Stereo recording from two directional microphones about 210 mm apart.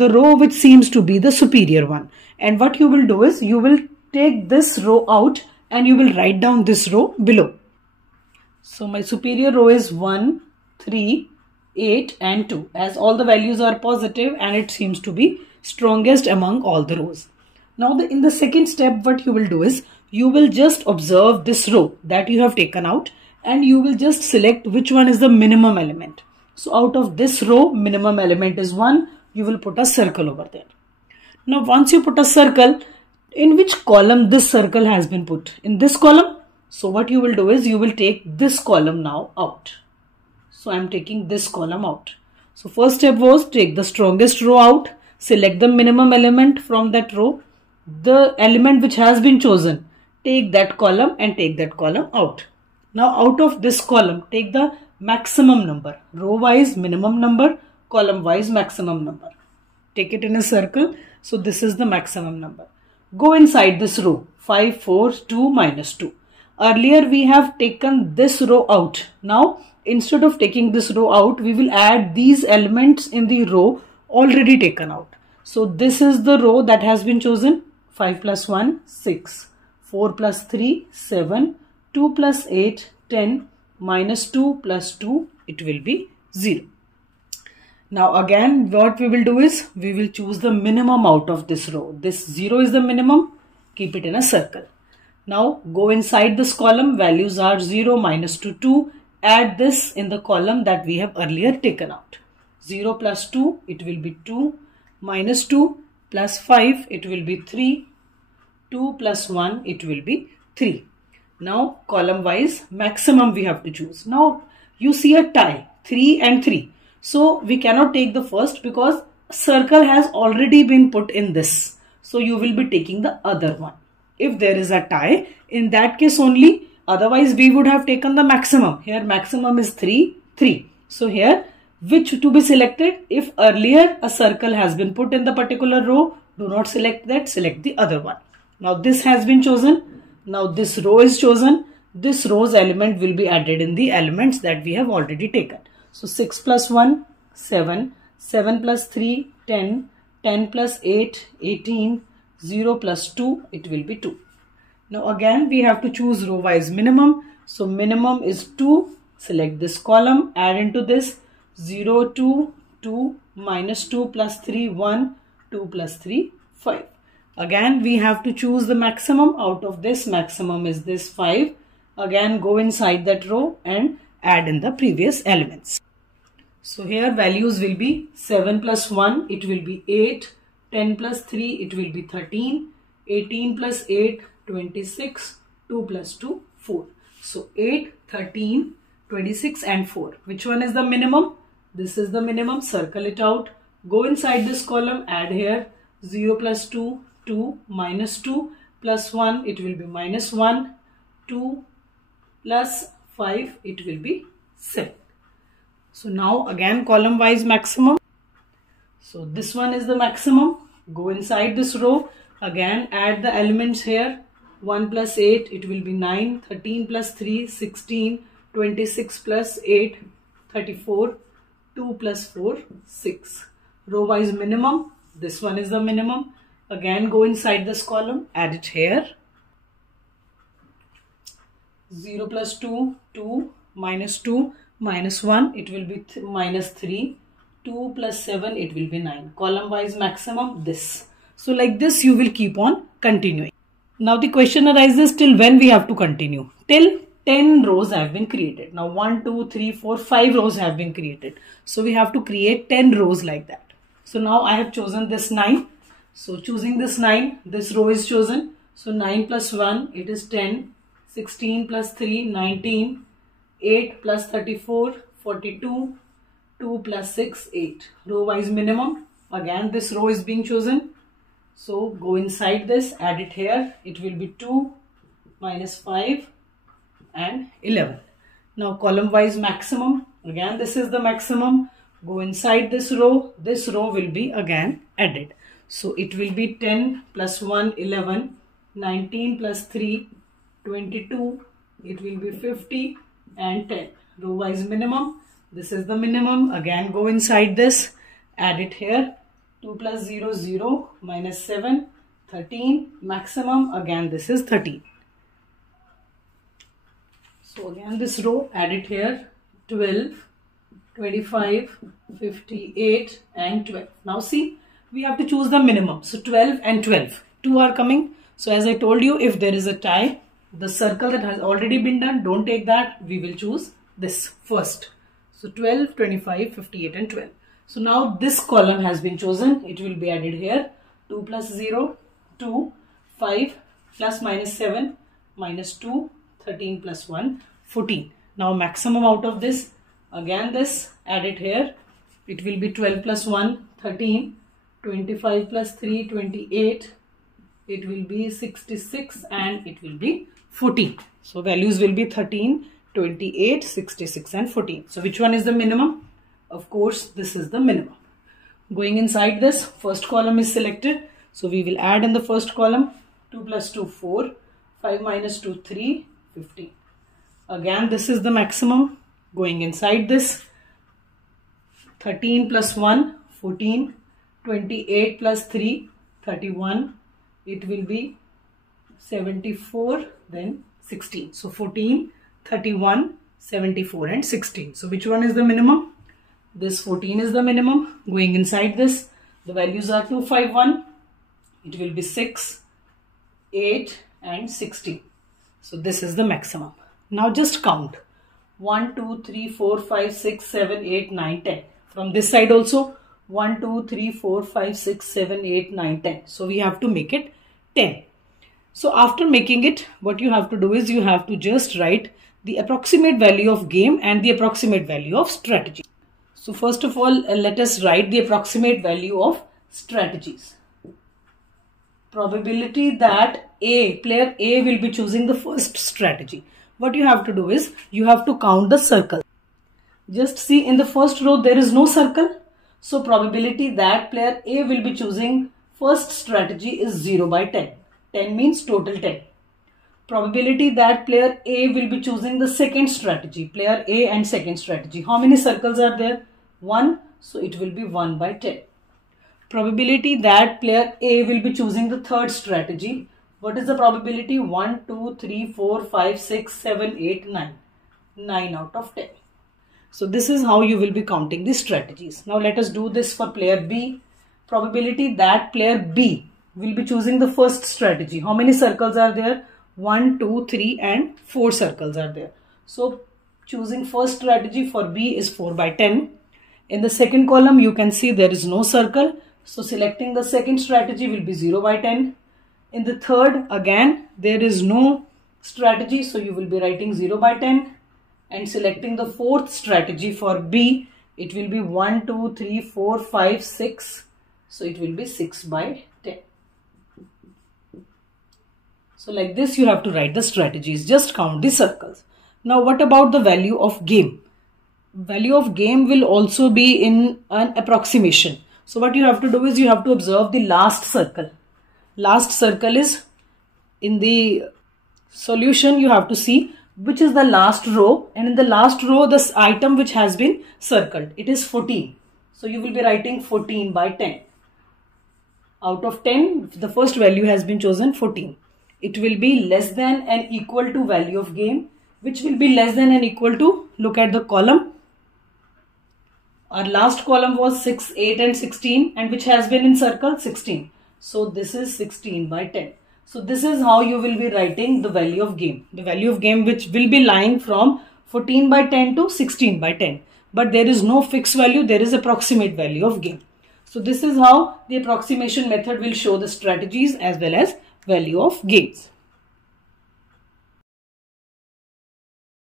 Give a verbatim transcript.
the row which seems to be the superior one. And what you will do is you will take this row out and you will write down this row below. So my superior row is one, three, eight and two, as all the values are positive and it seems to be strongest among all the rows. Now the, in the second step, what you will do is you will just observe this row that you have taken out and you will just select which one is the minimum element. So out of this row, minimum element is one. You will put a circle over there. Now once you put a circle, in which column this circle has been put? In this column. So what you will do is you will take this column now out. So I am taking this column out. So first step was take the strongest row out, select the minimum element from that row. The element which has been chosen, take that column and take that column out. Now out of this column, take the maximum number, row wise minimum number, column wise maximum number. Take it in a circle. So this is the maximum number. Go inside this row, five, four, two, minus two. Earlier we have taken this row out. Now instead of taking this row out, we will add these elements in the row already taken out. So this is the row that has been chosen. five plus one, six. four plus three, seven. two plus eight, ten. Minus two plus two, it will be zero. Now again what we will do is we will choose the minimum out of this row. This zero is the minimum. Keep it in a circle. Now go inside this column. Values are zero, minus two, two. Add this in the column that we have earlier taken out. zero plus two, it will be two. Minus two plus five, it will be three. two plus one, it will be three. Now column wise maximum we have to choose. Now you see a tie, three and three. So we cannot take the first because circle has already been put in this. So you will be taking the other one. If there is a tie, in that case only, otherwise we would have taken the maximum. Here maximum is three, three. So here which to be selected? If earlier a circle has been put in the particular row, do not select that, select the other one. Now this has been chosen. Now this row is chosen. This row's element will be added in the elements that we have already taken. So six plus one, seven. seven plus three, ten. ten plus eight, eighteen. zero plus two, it will be two. Now again we have to choose row wise minimum. So minimum is two. Select this column, add into this. zero, two, two. Minus two plus three, one. two plus three, five. Again we have to choose the maximum. Out of this, maximum is this five. Again go inside that row and add in the previous elements. So here values will be seven plus one, it will be eight. ten plus three, it will be thirteen. eighteen plus eight, twenty-six. two plus two, four. So eight, thirteen, twenty-six and four. Which one is the minimum? This is the minimum. Circle it out. Go inside this column, add here. zero plus two, two. Minus two plus one, it will be minus one. two plus five, it will be seven. So now again column wise maximum. So this one is the maximum. Go inside this row. Again add the elements here. one plus eight, it will be nine. thirteen plus three, sixteen. twenty-six plus eight, thirty-four. two plus four, six. Row wise minimum. This one is the minimum. Again go inside this column. Add it here. zero plus two, two. Minus two. Minus one, it will be th minus three. two plus seven, it will be nine. Column wise maximum, this. So like this you will keep on continuing. Now the question arises, till when we have to continue? Till ten rows have been created. Now one, two, three, four, five rows have been created. So we have to create ten rows like that. So now I have chosen this nine. So choosing this nine, this row is chosen. So nine plus one, it is ten. sixteen plus three, nineteen. eight plus thirty-four, forty-two. two plus six, eight. Row wise minimum. Again this row is being chosen. So go inside this, add it here. It will be two minus five and eleven. Now column wise maximum. Again this is the maximum. Go inside this row. This row will be again added. So it will be ten plus one, eleven, nineteen plus three, twenty-two, it will be fifty and ten. Row wise minimum. This is the minimum. Again go inside this, add it here. two plus zero, zero, minus seven, thirteen. Maximum, again this is thirteen. So again this row, add it here. twelve, twenty-five, fifty-eight and twelve. Now see, we have to choose the minimum. So twelve and twelve. two are coming. So as I told you, if there is a tie, the circle that has already been done, don't take that. We will choose this first. So twelve, twenty-five, fifty-eight and twelve. So now this column has been chosen. It will be added here. two plus zero, two, five plus minus seven, minus two, thirteen plus one, fourteen. Now maximum out of this, again this, add it here. It will be twelve plus one, thirteen, twenty-five plus three, twenty-eight. It will be sixty-six and it will be fourteen. So values will be thirteen, twenty-eight, sixty-six and fourteen. So which one is the minimum? Of course, this is the minimum. Going inside this, first column is selected. So we will add in the first column two plus two, four, five minus two, three, fifteen. Again, this is the maximum. Going inside this, thirteen plus one, fourteen, twenty-eight plus three, thirty-one. It will be seventy-four, then sixteen. So fourteen, thirty-one, seventy-four and sixteen. So which one is the minimum? This fourteen is the minimum. Going inside this, the values are two, five, one. It will be six, eight and sixteen. So this is the maximum. Now just count. one, two, three, four, five, six, seven, eight, nine, ten. From this side also, one, two, three, four, five, six, seven, eight, nine, ten. So we have to make it ten. So after making it, what you have to do is you have to just write the approximate value of game and the approximate value of strategy. So first of all, uh, let us write the approximate value of strategies. Probability that A, player A will be choosing the first strategy. What you have to do is, you have to count the circle. Just see in the first row, there is no circle. So probability that player A will be choosing first strategy is zero by ten. ten means total ten. Probability that player A will be choosing the second strategy. Player A and second strategy. How many circles are there? one. So it will be one by ten. Probability that player A will be choosing the third strategy. What is the probability? one, two, three, four, five, six, seven, eight, nine. nine out of ten. So this is how you will be counting the strategies. Now let us do this for player B. Probability that player B will be choosing the first strategy. How many circles are there? one, two, three and four circles are there. So choosing first strategy for B is four by ten. In the second column, you can see there is no circle. So selecting the second strategy will be zero by ten. In the third, again, there is no strategy. So you will be writing zero by ten. And selecting the fourth strategy for B, it will be one, two, three, four, five, six. So it will be six by ten. So like this, you have to write the strategies. Just count the circles. Now what about the value of game? Value of game will also be in an approximation. So what you have to do is you have to observe the last circle. Last circle is in the solution. You have to see which is the last row, and in the last row this item which has been circled, it is fourteen. So you will be writing fourteen by ten. Out of ten, the first value has been chosen, fourteen. It will be less than and equal to value of game, which will be less than and equal to, look at the column. Our last column was six, eight and sixteen, and which has been in circle, sixteen. So this is sixteen by ten. So this is how you will be writing the value of game. The value of game which will be lying from fourteen by ten to sixteen by ten. But there is no fixed value, there is approximate value of game. So this is how the approximation method will show the strategies as well as value of games.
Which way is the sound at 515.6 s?
25° right (ahead or behind).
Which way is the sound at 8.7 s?
25° right (ahead or behind).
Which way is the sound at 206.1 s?
45° right (ahead or behind).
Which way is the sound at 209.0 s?
30° right (ahead or behind).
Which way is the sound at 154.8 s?
45° right (ahead or behind).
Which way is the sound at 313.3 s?
20° right (ahead or behind).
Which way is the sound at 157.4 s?
25° right (ahead or behind).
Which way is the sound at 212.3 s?
35° right (ahead or behind).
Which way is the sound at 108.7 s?
25° right (ahead or behind).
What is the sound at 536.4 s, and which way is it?
Speech, 35° right (ahead or behind).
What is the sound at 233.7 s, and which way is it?
Speech, 30° right (ahead or behind).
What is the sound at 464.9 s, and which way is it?
Speech, 25° right (ahead or behind).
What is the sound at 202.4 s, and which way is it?
A woman's voice, 30° right (ahead or behind).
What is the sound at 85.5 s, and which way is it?
Speech, 35° right (ahead or behind).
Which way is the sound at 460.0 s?
35° right (ahead or behind).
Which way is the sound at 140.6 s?
25° right (ahead or behind).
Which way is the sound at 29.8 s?
35° right (ahead or behind).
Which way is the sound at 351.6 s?
25° right (ahead or behind).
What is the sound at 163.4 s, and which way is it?
Speech, 30° right (ahead or behind).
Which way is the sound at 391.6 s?
30° right (ahead or behind).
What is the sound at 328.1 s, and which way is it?
Speech, 35° right (ahead or behind).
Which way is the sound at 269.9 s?
40° right (ahead or behind).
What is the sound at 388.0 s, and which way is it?
Speech, 50° right (ahead or behind).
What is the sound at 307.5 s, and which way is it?
Speech, 30° right (ahead or behind).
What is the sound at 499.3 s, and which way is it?
Speech, 25° right (ahead or behind).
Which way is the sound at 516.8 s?
15° right (ahead or behind).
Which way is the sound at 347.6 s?
25° right (ahead or behind).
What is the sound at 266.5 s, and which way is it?
Speech, 25° right (ahead or behind).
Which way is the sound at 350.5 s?
55° right (ahead or behind).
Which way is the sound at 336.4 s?
30° right (ahead or behind).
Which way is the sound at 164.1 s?
30° right (ahead or behind).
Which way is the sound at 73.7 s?
40° right (ahead or behind).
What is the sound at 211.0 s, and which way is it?
Speech, 30° right (ahead or behind).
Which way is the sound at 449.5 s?
30° right (ahead or behind).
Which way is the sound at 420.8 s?
Centre (ahead or behind).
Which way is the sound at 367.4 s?
35° right (ahead or behind).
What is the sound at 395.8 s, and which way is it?
A woman's voice, 35° right (ahead or behind).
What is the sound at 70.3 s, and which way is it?
Speech, 25° right (ahead or behind).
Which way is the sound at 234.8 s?
45° right (ahead or behind).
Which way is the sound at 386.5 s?
25° right (ahead or behind).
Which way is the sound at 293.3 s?
30° right (ahead or behind).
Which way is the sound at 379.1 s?
30° right (ahead or behind).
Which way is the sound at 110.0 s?
40° right (ahead or behind).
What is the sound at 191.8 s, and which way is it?
Speech, 25° right (ahead or behind).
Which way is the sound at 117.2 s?
35° right (ahead or behind).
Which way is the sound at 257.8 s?
25° right (ahead or behind).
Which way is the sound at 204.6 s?
45° right (ahead or behind).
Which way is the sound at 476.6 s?
20° right (ahead or behind).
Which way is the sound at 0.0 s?
30° right (ahead or behind).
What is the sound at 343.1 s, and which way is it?
A woman's voice, 25° right (ahead or behind).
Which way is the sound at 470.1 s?
35° right (ahead or behind).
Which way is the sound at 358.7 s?
25° right (ahead or behind).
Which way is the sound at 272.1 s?
35° right (ahead or behind).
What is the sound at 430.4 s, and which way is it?
Speech, 25° right (ahead or behind).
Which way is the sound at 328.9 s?
15° right (ahead or behind).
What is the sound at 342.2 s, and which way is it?
Speech, 40° right (ahead or behind).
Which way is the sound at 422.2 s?
25° right (ahead or behind).